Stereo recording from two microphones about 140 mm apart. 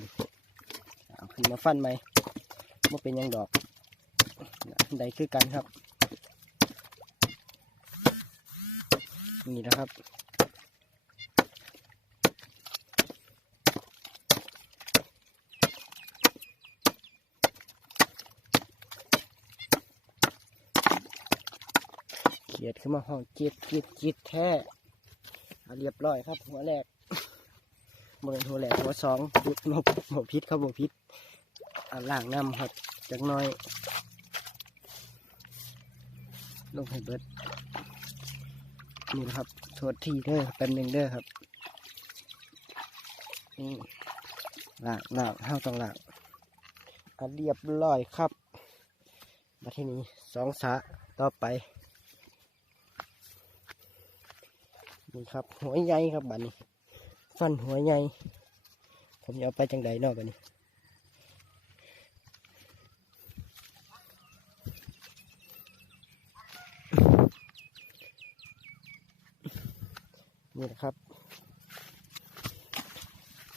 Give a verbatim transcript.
เอาขึ้นมาฟันไหมว่าเป็นยังดอกใดคือกันครับนี่นะครับเขียดขึ้นมาห้องจิตจิตจิตแท้เรียบร้อยครับหัวแรกเบิร์นหัวแรกหัวสองจุดหมกหมกพิษครับหมกพิษล่างน้ำครับจักน้อยลงให้เบิดนี่นะครับโทษทีเด้อเป็นหนึ่งเด้อครับนี่ล่างล่างห้าวตรงล่างเรียบร้อยครับมาที่นี้สองสาต่อไปนี่ครับหัวใหญ่ครับบัดนี้ฟันหัวใหญ่ผมจะเอาไปจังใดเนาะบัดนี้นี่นะครับ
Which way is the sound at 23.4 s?
45° left (ahead or behind).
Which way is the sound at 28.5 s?
25° left (ahead or behind).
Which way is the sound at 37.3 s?
45° left (ahead or behind).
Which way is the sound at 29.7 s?
45° left (ahead or behind).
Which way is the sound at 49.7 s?
5° left (ahead or behind).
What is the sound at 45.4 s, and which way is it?
Speech, 15° left (ahead or behind).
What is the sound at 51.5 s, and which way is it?
Speech, centre (ahead or behind).